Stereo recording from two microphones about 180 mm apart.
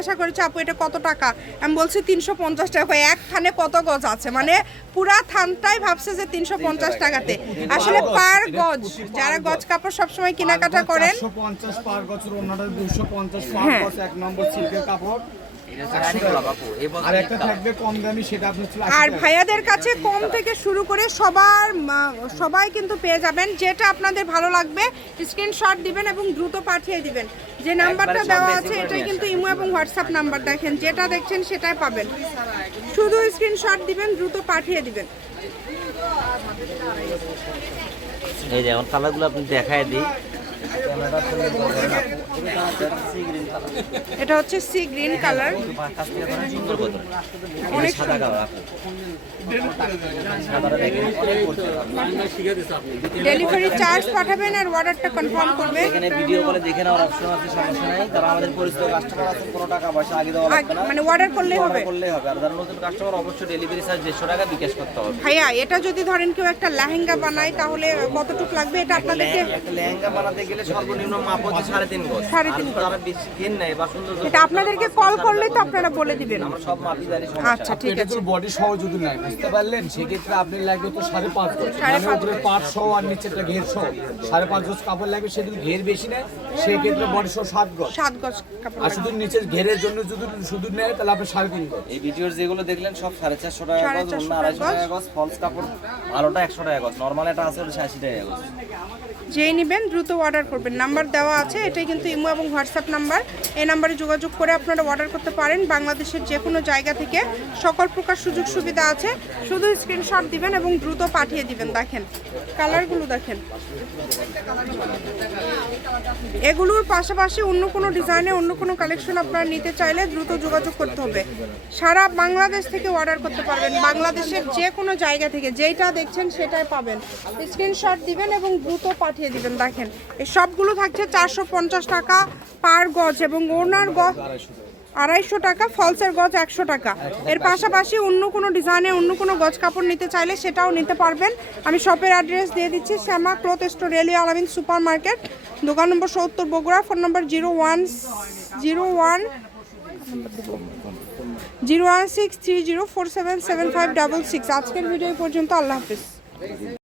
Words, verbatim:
আশা করেছি আপু এটা কত টাকা, আমি বলছি তিনশো পঞ্চাশ টাকা। এক থানে কত গজ আছে, মানে পুরা থানটাই ভাবছে যে তিনশো পঞ্চাশ টাকাতে। আসলে পার গজ, যারা গজ কাপড় সবসময় কেনাকাটা করেন পার গজ দুইশো পঞ্চাশ পার গজ এক নম্বর সিল্কের কাপড়। আর ভাইয়াদের কাছে কম থেকে শুরু করে সবার সবাই কিন্তু পেয়ে যাবেন। যেটা আপনাদের ভালো লাগবে স্ক্রিনশট দিবেন এবং দ্রুত পাঠিয়ে দিবেন। যে নাম্বারটা দেওয়া আছে এটাই কিন্তু ইমো এবং হোয়াটসঅ্যাপ নাম্বার, দেখেন যেটা দেখছেন সেটাই পাবেন। শুধু স্ক্রিনশট দিবেন, দ্রুত পাঠিয়ে দিবেন। এই যেমন কালারগুলো আপনি দেখায় দিই, এটা হচ্ছে সি গ্রিন কালার, অনেক সুন্দর। ডেলিভারি চার্জ পাঠাবেন আর অর্ডারটা কনফার্ম করবেন। এখানে ভিডিও কলে দেখে নেওয়ার অপশন আছে, সমস্যা নাই। যারা আমাদের পরিচিত কাস্টমার আছেন কোনো টাকা পয়সা আগে দেওয়া লাগবে না, মানে অর্ডার করলেই হবে করলেই হবে। আর যারা নতুন কাস্টমার অবশ্যই ডেলিভারি চার্জ দেড়শো টাকা বিকাশ করতে হবে। ভাইয়া এটা যদি ধরেন কেউ একটা লেহেঙ্গা বানায় তাহলে কতটুকু লাগবে? এটা আপনাদেরকে একটা লেহেঙ্গা বানাতে গেলে সর্বনিম্ন মাপ হচ্ছে সাড়ে তিন গজ। সাড়ে তিন গজ আর বেশি দিন নাই বা সুন্দর, এটা আপনাদেরকে কল করলে তো আপনারা বলে দিবেন, আমরা সব মাপই জানি। আচ্ছা ঠিক আছে। বডি সহ যদি নাই বুঝতে পারলেন, সেক্ষেত্রে আপনি লাগবে তো সাড়ে পাঁচ গজ, উপরে পাঁচ সহ আর নিচেটা ঘের সহ সাড়ে পাঁচ গজ কাপড় লাগবে। সেদিন ঘের বেশি নেয় সেক্ষেত্রে বডি সহ সাত গজ সাত গজ কাপড়। আর শুধু নিচের ঘেরের জন্য যদি শুধু নেয় তাহলে আপনি সাড়ে তিন গজ। এই ভিডিওর যেগুলো দেখলেন সব সাড়ে চারশো টাকা গজ, অন্য আড়াইশো টাকা গজ। ফলস কাপড় ভালোটা একশো টাকা গজ, নরমাল এটা আছে ওটা আশি টাকা গজ। যেই নেবেন দ্রুত অর্ডার করবেন। নাম্বার দেওয়া আছে, এটাই কিন্তু ইমো এবং হোয়াটসঅ্যাপ নাম্বার। এই নাম্বারে যোগাযোগ করে আপনারা অর্ডার করতে পারেন। বাংলাদেশের যে কোনো জায়গা থেকে সকল প্রকার সুযোগ সুবিধা আছে। শুধু স্ক্রিনশট দিবেন এবং দ্রুত পাঠিয়ে দিবেন। দেখেন কালারগুলো, দেখেন এগুলোর পাশাপাশি অন্য কোনো ডিজাইনে অন্য কোনো কালেকশন আপনারা নিতে চাইলে দ্রুত যোগাযোগ করতে হবে। সারা বাংলাদেশ থেকে অর্ডার করতে পারবেন, বাংলাদেশের যে কোনো জায়গা থেকে যেটা দেখছেন সেটাই পাবেন। স্ক্রিনশট দিবেন এবং দ্রুত পাঠিয়ে দিবেন। দেখেন এই সবগুলো থাকছে চারশো পঞ্চাশ টাকা পার গজ এবং ওনার গজ আড়াইশো টাকা, ফলসের গজ একশো টাকা। এর পাশাপাশি অন্য কোনো ডিজাইনে অন্য কোনো গজ কাপড় নিতে চাইলে সেটাও নিতে পারবেন। আমি শপের অ্যাড্রেস দিয়ে দিচ্ছি, শ্যামা ক্লথ স্টোর, রেলওয়ে আলামিন সুপার মার্কেট, দোকান নম্বর সত্তর, Bogura. Phone number zero one zero one zero one six three zero four seven seven five double six. আজকের ভিডিও পর্যন্ত, আল্লাহ হাফিজ।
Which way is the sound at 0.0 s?
Centre (ahead or behind).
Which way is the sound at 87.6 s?
20° left (ahead or behind).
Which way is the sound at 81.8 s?
Centre (ahead or behind).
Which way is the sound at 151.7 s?
5° left (ahead or behind).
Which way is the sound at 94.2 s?
30° right (ahead or behind).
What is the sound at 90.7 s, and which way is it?
Speech, 20° left (ahead or behind).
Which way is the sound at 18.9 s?
5° left (ahead or behind).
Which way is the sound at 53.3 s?
Centre (ahead or behind).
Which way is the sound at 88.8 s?
20° left (ahead or behind).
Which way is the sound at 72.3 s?
10° left (ahead or behind).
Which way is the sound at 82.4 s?
30° left (ahead or behind).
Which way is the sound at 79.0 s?
25° left (ahead or behind).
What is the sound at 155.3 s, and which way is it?
Speech, centre (ahead or behind).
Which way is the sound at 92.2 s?
35° right (ahead or behind).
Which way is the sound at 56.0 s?
55° right (ahead or behind).